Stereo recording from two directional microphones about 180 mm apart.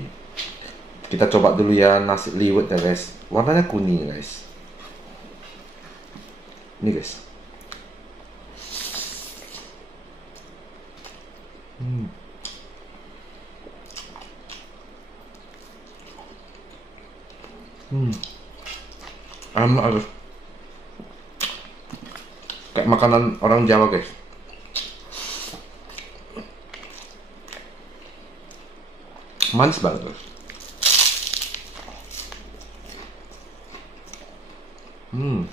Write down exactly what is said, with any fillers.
Kita coba dulu ya nasi liwet ya guys. Warnanya kuning guys. Ini guys. Hmm. Hmm. Enak guys. Kayak makanan orang Jawa guys. Manis banget guys. Hmm.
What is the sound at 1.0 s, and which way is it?
Speech, 15° left (ahead or behind).